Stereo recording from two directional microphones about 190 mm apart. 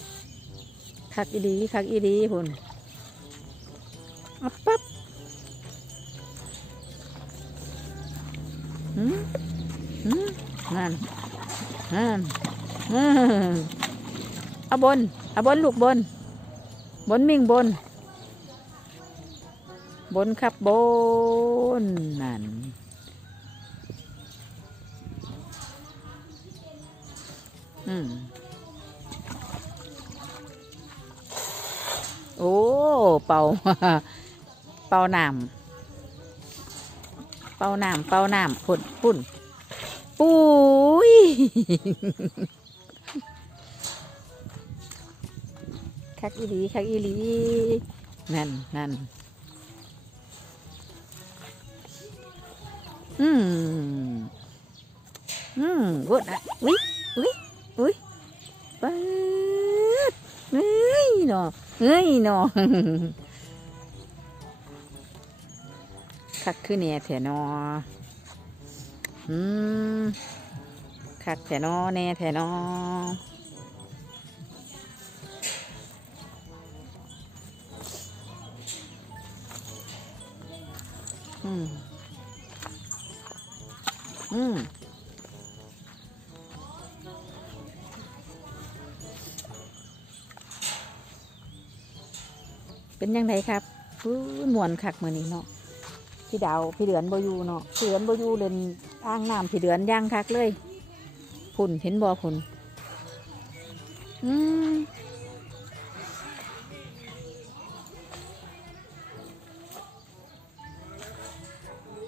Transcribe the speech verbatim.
คักอีดีคักอีดีหุ่นอับปั๊บหืมหืมนั่นนั่นเอาบนเอาบนลูกบนบนมิ่งบนบนครับบนนั่นอืมโอ้เป่าเป่าน้ำเป่าน้ำเป่าน้ำพุ่นพุ่นปุ้ยคักอีหลีคักอีหลีนั่นนั่นอืมอืมกดอ่ะอุ้ยอุ้ยอุ้ยเปิดเฮ้ยหนอเฮ้ยหนอคักคือเนี่ยแถนออืมคักแถนอแน่แถนออืมอืมเป็นยังไงครับพื้นมวนคักมือนี้เนาะพี่ดาวพี่เดือนบอยู่เนาะพี่เดือนบอยู่เล่นอ่างน้ำพี่เดือนย่างคักเลยพุ่นเห็นบ่อพุ่นอืม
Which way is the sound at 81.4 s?
5° left (ahead or behind).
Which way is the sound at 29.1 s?
15° left (ahead or behind).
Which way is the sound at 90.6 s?
35° right (ahead or behind).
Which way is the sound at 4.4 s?
5° right (ahead or behind).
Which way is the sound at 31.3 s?
10° left (ahead or behind).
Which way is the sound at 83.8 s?
5° left (ahead or behind).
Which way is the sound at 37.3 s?
5° left (ahead or behind).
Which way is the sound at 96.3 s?
15° left (ahead or behind).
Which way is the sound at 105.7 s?
45° right (ahead or behind).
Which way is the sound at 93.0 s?
5° left (ahead or behind).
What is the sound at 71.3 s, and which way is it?
Music, 5° left (ahead or behind).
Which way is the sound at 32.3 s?
Centre (ahead or behind).